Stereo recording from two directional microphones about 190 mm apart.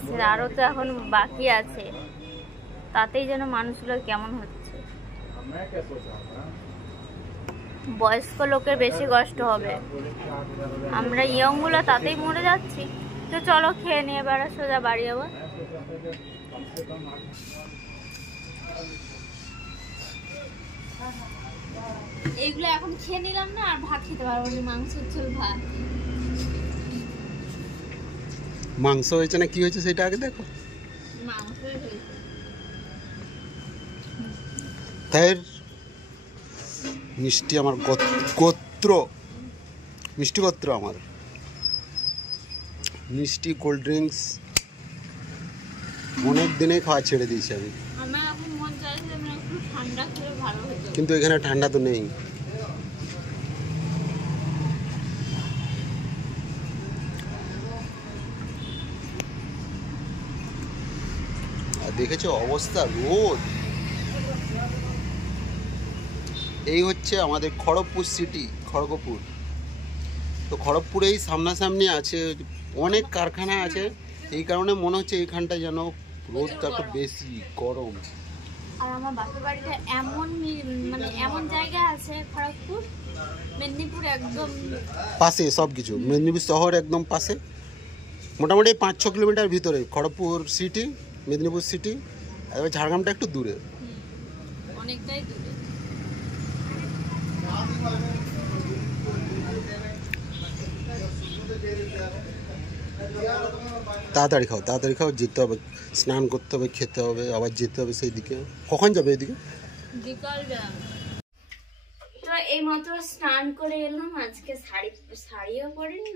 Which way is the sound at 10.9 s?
5° right (ahead or behind).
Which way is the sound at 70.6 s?
5° right (ahead or behind).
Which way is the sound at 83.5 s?
30° right (ahead or behind).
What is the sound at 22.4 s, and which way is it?
A child's voice, 35° right (ahead or behind).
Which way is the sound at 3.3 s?
5° right (ahead or behind).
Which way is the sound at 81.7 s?
35° right (ahead or behind).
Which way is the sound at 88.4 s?
5° right (ahead or behind).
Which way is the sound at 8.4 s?
10° right (ahead or behind).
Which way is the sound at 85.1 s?
5° right (ahead or behind).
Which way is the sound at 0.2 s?
10° right (ahead or behind).